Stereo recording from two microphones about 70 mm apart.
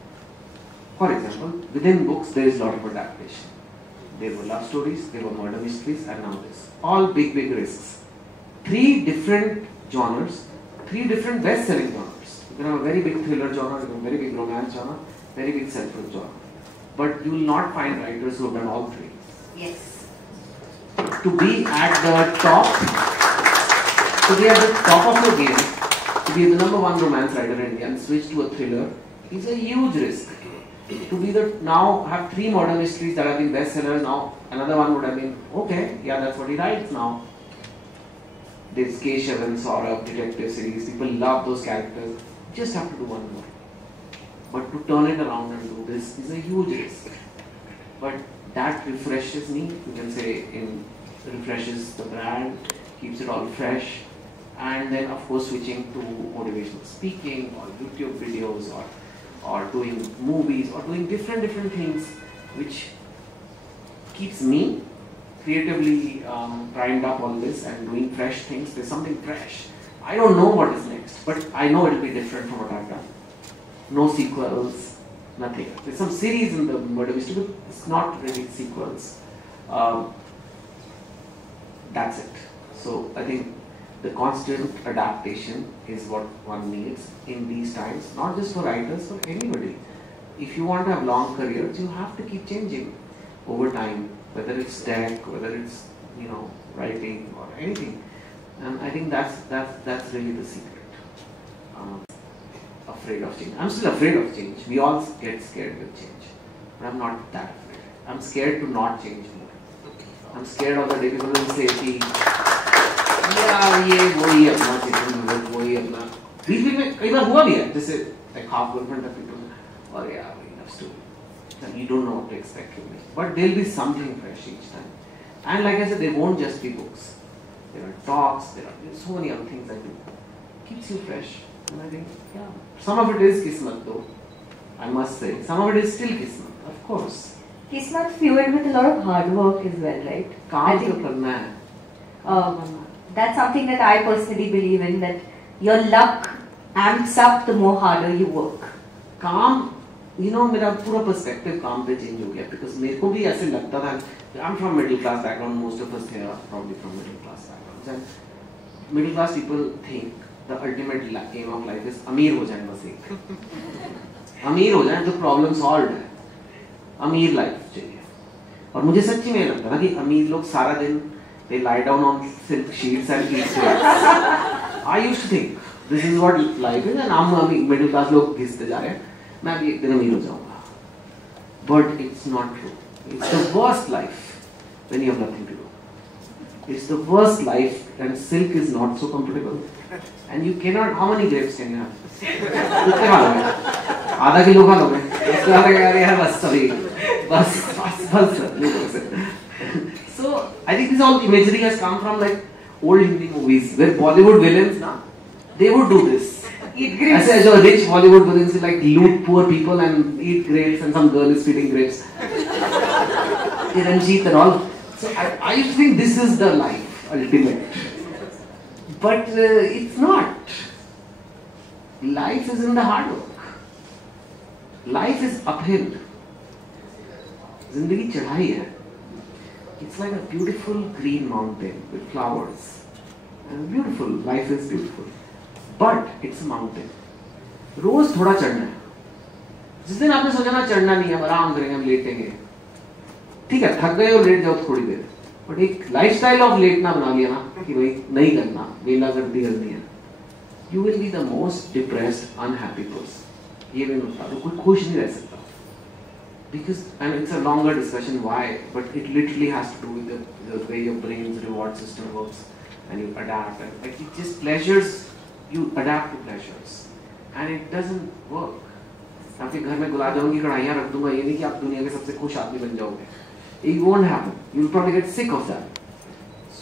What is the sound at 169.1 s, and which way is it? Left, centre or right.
A woman's voice, centre.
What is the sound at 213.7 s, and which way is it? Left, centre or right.
A man's voice, centre.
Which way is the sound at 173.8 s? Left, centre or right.
Centre.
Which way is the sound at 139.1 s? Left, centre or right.
Centre.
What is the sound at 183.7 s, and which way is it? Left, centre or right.
A woman's voice, centre.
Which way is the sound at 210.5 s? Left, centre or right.
Centre.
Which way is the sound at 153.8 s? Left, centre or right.
Centre.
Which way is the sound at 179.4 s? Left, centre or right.
Centre.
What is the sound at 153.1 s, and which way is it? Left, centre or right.
Speech, left.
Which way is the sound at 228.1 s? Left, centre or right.
Centre.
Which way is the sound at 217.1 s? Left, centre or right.
Centre.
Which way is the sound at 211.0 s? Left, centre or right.
Centre.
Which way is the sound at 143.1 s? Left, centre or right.
Centre.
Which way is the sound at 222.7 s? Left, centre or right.
Centre.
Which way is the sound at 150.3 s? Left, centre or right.
Centre.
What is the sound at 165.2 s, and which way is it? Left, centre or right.
A woman's voice, centre.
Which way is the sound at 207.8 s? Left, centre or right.
Centre.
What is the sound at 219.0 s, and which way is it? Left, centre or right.
A man's voice, centre.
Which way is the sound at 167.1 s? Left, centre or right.
Centre.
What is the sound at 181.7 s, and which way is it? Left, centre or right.
A woman's voice, centre.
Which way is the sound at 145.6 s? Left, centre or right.
Left.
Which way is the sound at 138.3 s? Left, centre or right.
Centre.